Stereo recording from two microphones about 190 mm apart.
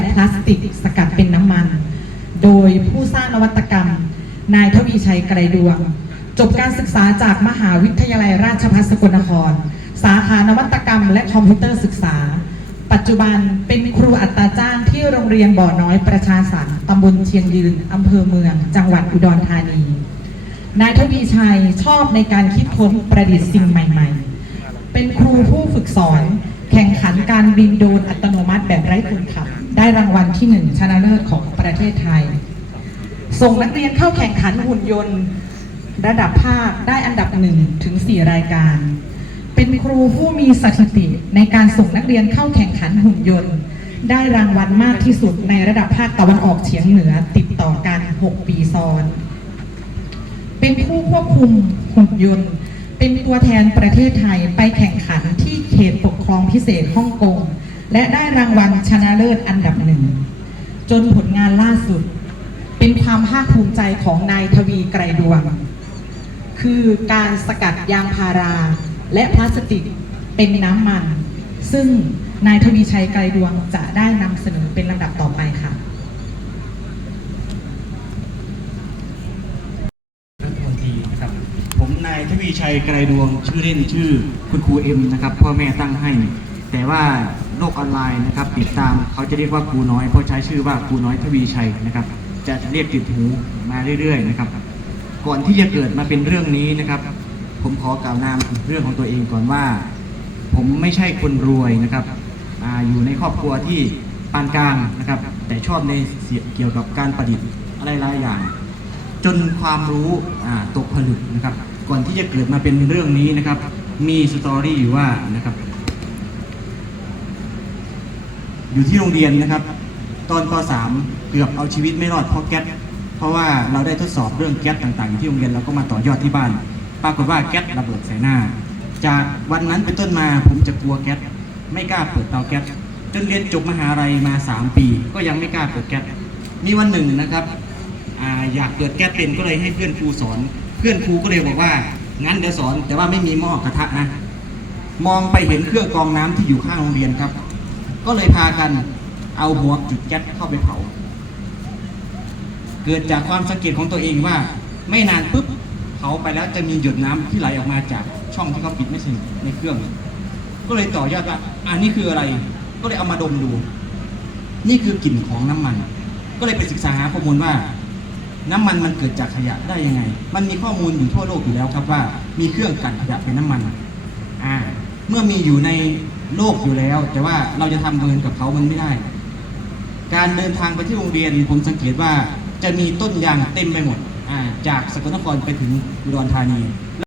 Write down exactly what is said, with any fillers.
พลาสติกสกัดเป็นน้ำมันโดยผู้สร้างนวัตกรรมนายทวีชัยไกรดวงจบการศึกษาจากมหาวิทยาลัยราชภัฏสกลนครสาขานวัตกรรมและคอมพิวเตอร์ศึกษาปัจจุบันเป็นครูอัตราจ้างที่โรงเรียนบ่อน้อยประชาสรรค์ตำบลเชียงยืนอำเภอเมืองจังหวัดอุดรธานีนายทวีชัยชอบในการคิดค้นประดิษฐ์สิ่งใหม่ๆเป็นครูผู้ฝึกสอนแข่งขันการบินโดรนอัตโนมัติแบบไร้คนขับได้รางวัลที่หนึ่งชนะเลิศของประเทศไทยส่งนักเรียนเข้าแข่งขันหุ่นยนต์ระดับภาคได้อันดับหนึ่งถึงสี่รายการเป็นครูผู้มีสถิติในการส่งนักเรียนเข้าแข่งขันหุ่นยนต์ได้รางวัลมากที่สุดในระดับภาคตะวันออกเฉียงเหนือติดต่อกันหกปีซ้อนเป็นผู้ควบคุมหุ่นยนต์เป็นตัวแทนประเทศไทยไปแข่งขันที่เขตปกครองพิเศษฮ่องกงและได้รางวัลชนะเลิศอันดับหนึ่งจนผลงานล่าสุดเป็นความภาคภูมิใจของนายทวีไกรดวงคือการสกัดยางพาราและพลาสติกเป็นน้ำมันซึ่งนายทวีชัยไกรดวงจะได้นำเสนอเป็นลำดับต่อไปค่ะรัฐมนตรีนะครับผมนายทวีชัยไกรดวงชื่อเล่นชื่อคุณครูเอ็มนะครับพ่อแม่ตั้งให้แต่ว่าโลกออนไลน์นะครับติดตามเขาจะเรียกว่าครูน้อยเพราะใช้ชื่อว่าครูน้อยทวีชัยนะครับจะเรียกติดหูมาเรื่อยๆนะครับก่อนที่จะเกิดมาเป็นเรื่องนี้นะครับผมขอกล่าวนามเรื่องของตัวเองก่อนว่าผมไม่ใช่คนรวยนะครับ อ, อยู่ในครอบครัวที่ปานกลางนะครับแต่ชอบในเกี่ยวกับการประดิษฐ์อะไรหลายอย่างจนความรู้ตกผลึกนะครับก่อนที่จะเกิดมาเป็นเรื่องนี้นะครับมีสตอรี่อยู่ว่านะครับอยู่ที่โรงเรียนนะครับตอนป.สาม เกือบเอาชีวิตไม่รอดเพราะแก๊สเพราะว่าเราได้ทดสอบเรื่องแก๊สต่างๆที่โรงเรียนเราก็มาต่อยอดที่บ้านปรากฏว่าแก๊สระเบิดใส่หน้าจากวันนั้นเป็นต้นมาผมจะกลัวแก๊สไม่กล้าเปิดเตาแก๊สจนเรียนจบมหาลัยมาสามปีก็ยังไม่กล้าเปิดแก๊สมีวันหนึ่งนะครับ อ, อยากเปิดแก๊สเป็นก็เลยให้เพื่อนครูสอนเพื่อนครูก็เลยบอกว่างั้นเดี๋ยวสอนแต่ว่าไม่มีหม้อกระทะนะมองไปเห็นเครื่องกรองน้ำที่อยู่ข้างโรงเรียนครับก็เลยพากันเอาหัวจุดแก๊สเข้าไปเผาเกิดจากความสังเกตของตัวเองว่าไม่นานปุ๊บเผาไปแล้วจะมีหยดน้ำที่ไหลออกมาจากช่องที่เขาปิดไม่สนิทในเครื่องก็เลยต่อยอดว่าอันนี้คืออะไรก็เลยเอามาดมดูนี่คือกลิ่นของน้ำมันก็เลยไปศึกษาหาข้อมูลว่าน้ำมันมันเกิดจากขยะได้ยังไงมันมีข้อมูลอยู่ทั่วโลกอยู่แล้วครับว่ามีเครื่องกลั่นขยะเป็นน้ำมันอ่าเมื่อมีอยู่ในโลกอยู่แล้วแต่ว่าเราจะทำเงินกับเขามันไม่ได้การเดินทางไปที่โรงเรียนผมสังเกตว่าจะมีต้นยางเต็มไปหมดอ่าจากสกลนครไปถึงอุดรธานี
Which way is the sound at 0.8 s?
45° left (ahead or behind).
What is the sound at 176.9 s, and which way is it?
A man's voice, 25° left (ahead or behind).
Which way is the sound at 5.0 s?
45° left (ahead or behind).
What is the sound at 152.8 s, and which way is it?
A man's voice, 25° left (ahead or behind).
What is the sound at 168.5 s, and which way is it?
A man's voice, 20° left (ahead or behind).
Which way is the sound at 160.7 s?
25° left (ahead or behind).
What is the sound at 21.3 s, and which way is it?
A woman's voice, 40° left (ahead or behind).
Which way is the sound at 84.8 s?
10° right (ahead or behind).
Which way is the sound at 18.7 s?
50° left (ahead or behind).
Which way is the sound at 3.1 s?
45° left (ahead or behind).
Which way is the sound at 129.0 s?
15° left (ahead or behind).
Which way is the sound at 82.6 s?
40° right (ahead or behind).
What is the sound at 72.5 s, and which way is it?
A woman's voice, 50° left (ahead or behind).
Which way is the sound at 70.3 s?
40° left (ahead or behind).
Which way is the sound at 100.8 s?
10° right (ahead or behind).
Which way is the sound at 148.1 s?
20° left (ahead or behind).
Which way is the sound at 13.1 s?
45° left (ahead or behind).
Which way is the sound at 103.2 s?
10° right (ahead or behind).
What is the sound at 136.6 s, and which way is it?
Speech, 20° right (ahead or behind).